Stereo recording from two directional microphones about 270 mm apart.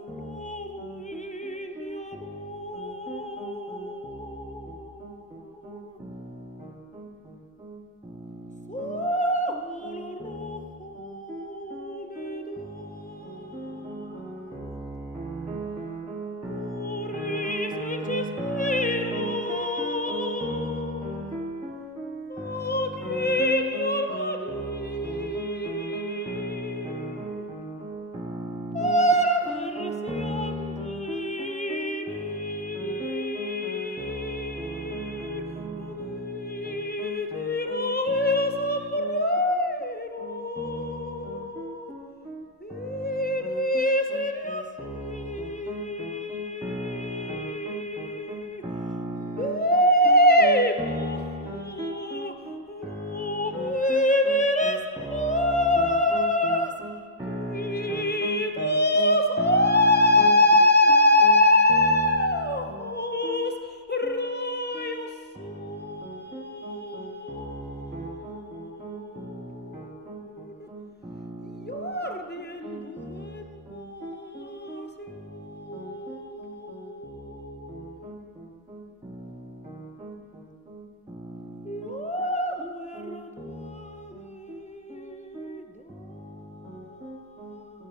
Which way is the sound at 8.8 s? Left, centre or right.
Left.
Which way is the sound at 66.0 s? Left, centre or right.
Left.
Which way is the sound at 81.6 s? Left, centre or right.
Left.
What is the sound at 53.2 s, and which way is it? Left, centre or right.
Opera, left.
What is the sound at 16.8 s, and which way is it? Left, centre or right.
Music, left.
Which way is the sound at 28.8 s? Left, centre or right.
Left.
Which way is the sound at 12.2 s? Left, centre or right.
Left.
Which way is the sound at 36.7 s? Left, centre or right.
Left.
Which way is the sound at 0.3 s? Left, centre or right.
Left.